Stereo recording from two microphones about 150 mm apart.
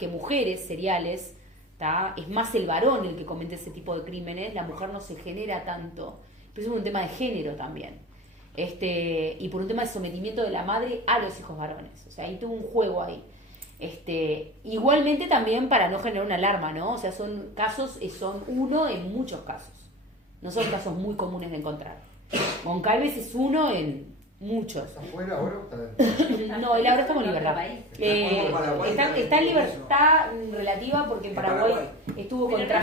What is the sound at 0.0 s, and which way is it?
A woman's voice, 50° right (ahead or behind).